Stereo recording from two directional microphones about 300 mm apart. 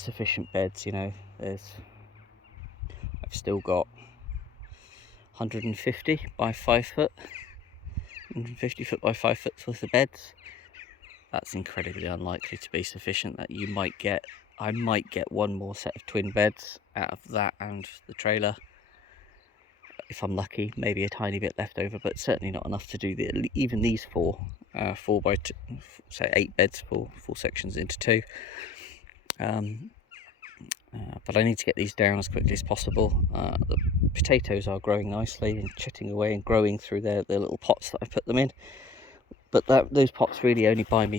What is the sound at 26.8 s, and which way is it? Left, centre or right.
Speech, left.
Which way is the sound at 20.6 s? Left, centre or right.
Centre.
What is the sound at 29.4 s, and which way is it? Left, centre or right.
Speech, centre.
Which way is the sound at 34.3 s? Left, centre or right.
Centre.